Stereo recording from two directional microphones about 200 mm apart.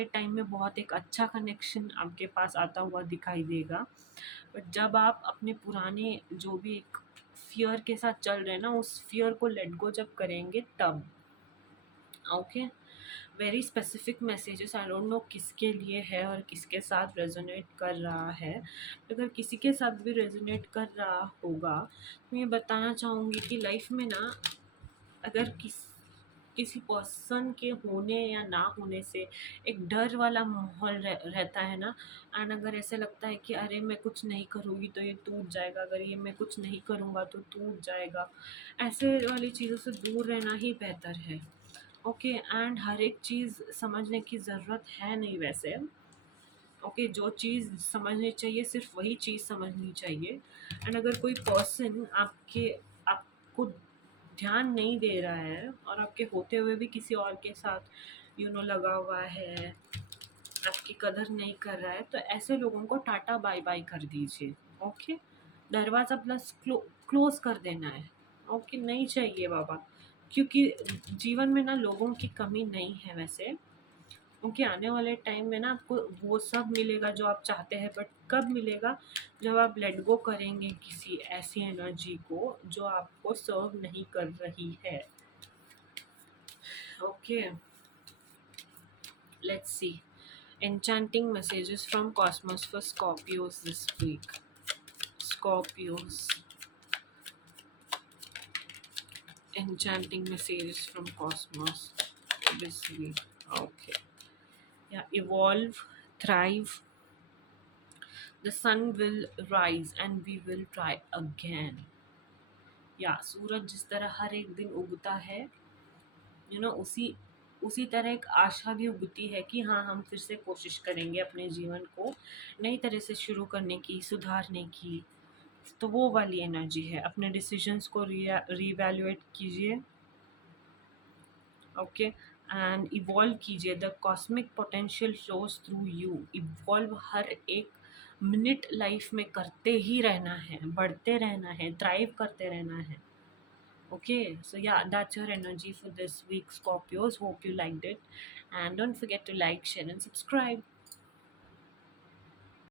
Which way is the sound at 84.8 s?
60° right (ahead or behind).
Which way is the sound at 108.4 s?
60° right (ahead or behind).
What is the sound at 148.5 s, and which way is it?
A woman's voice, 60° right (ahead or behind).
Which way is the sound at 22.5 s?
60° right (ahead or behind).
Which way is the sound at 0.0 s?
55° right (ahead or behind).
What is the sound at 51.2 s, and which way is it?
A woman's voice, 55° right (ahead or behind).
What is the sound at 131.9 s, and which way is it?
A woman's voice, 60° right (ahead or behind).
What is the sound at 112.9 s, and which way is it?
Speech, 50° right (ahead or behind).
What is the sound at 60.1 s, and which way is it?
Typing, 15° right (ahead or behind).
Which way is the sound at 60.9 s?
60° right (ahead or behind).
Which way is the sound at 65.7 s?
60° right (ahead or behind).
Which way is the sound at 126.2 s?
60° right (ahead or behind).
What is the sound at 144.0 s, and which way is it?
A woman's voice, 55° right (ahead or behind).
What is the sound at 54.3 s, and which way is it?
Speech, 60° right (ahead or behind).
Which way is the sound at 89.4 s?
60° right (ahead or behind).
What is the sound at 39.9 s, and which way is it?
A woman's voice, 55° right (ahead or behind).